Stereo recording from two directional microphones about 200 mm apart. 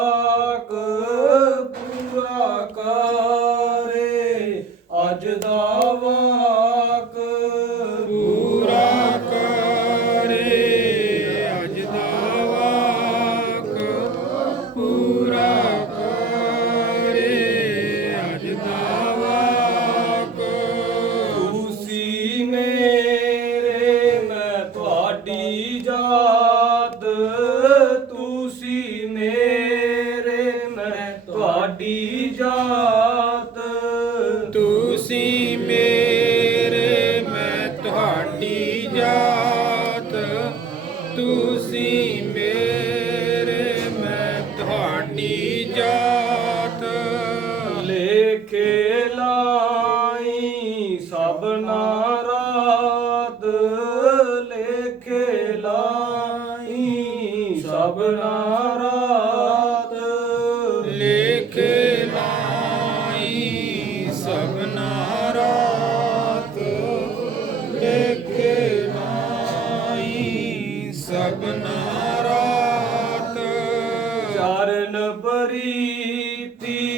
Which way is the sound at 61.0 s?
5° right (ahead or behind).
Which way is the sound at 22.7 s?
45° right (ahead or behind).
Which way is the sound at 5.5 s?
45° right (ahead or behind).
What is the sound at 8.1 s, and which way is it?
Music, 40° left (ahead or behind).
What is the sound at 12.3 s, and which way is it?
Chant, 45° left (ahead or behind).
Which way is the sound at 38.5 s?
5° left (ahead or behind).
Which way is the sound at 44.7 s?
Centre (ahead or behind).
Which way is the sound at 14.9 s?
50° left (ahead or behind).